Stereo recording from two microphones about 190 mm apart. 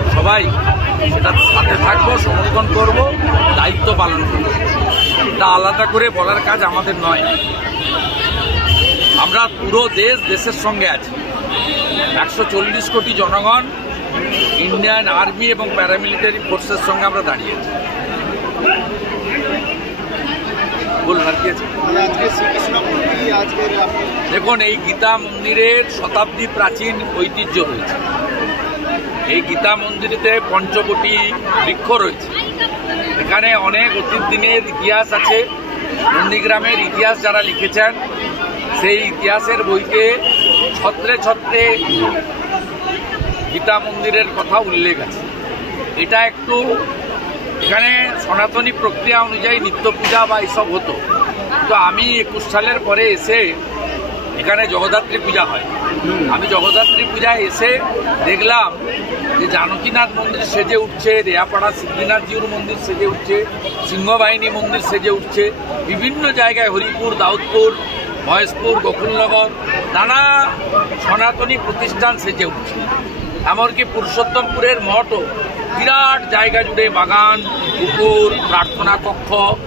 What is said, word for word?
সবাই সেটার সাথে থাকবো, সমর্থন করব, দায়িত্ব পালন করব। এটা আলাদা করে বলার কাজ আমাদের নয়। আমরা পুরো দেশ দেশের সঙ্গে আছি। একশো চল্লিশ কোটি জনগণ ইন্ডিয়ান আর্মি এবং প্যারামিলিটারি ফোর্সের সঙ্গে আমরা দাঁড়িয়ে আছি। দেখুন, এই গীতা মন্দিরের শতাব্দী প্রাচীন ঐতিহ্য রয়েছে। এই গীতা মন্দিরেতে পঞ্চকোটি বৃক্ষ রয়েছে। এখানে অনেক অতীত দিনের ইতিহাস আছে। নন্দীগ্রামের ইতিহাস যারা লিখেছেন সেই ইতিহাসের বইতে ছত্রে ছত্রে গীতা মন্দিরের কথা উল্লেখ আছে। এটা একটু এখানে সনাতনী প্রক্রিয়া অনুযায়ী নিত্য পূজা বা এসব হতো, তো আমি একুশ সালের পরে এসে এখানে জগদ্ধাত্রী পূজা হয়। আমি জগদ্ধাত্রী পূজায় এসে দেখলাম যে জানকীনাথ মন্দির সেজে উঠছে, রেয়াপাড়া সিদ্ধিনাথজিউর মন্দির সেজে উঠছে, সিংহবাহিনী মন্দির সেজে উঠছে, বিভিন্ন জায়গায় হরিপুর, দাউদপুর, মহেশপুর, গোকুলনগর নানা সনাতনী প্রতিষ্ঠান সেজে উঠছে। এমনকি পুরুষোত্তমপুরের মঠও বিরাট জায়গা জুড়ে বাগান, পুকুর, প্রার্থনা কক্ষ,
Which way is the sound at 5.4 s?
25° right (ahead or behind).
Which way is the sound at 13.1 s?
25° right (ahead or behind).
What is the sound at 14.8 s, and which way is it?
Speech, 25° right (ahead or behind).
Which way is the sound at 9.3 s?
25° right (ahead or behind).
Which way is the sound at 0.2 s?
25° right (ahead or behind).